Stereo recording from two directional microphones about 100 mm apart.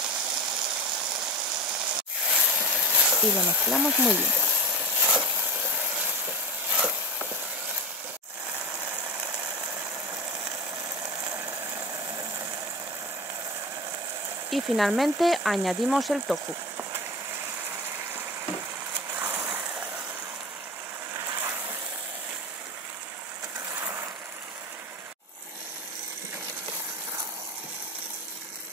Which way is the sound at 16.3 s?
25° right (ahead or behind).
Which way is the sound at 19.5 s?
10° right (ahead or behind).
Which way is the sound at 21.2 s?
25° right (ahead or behind).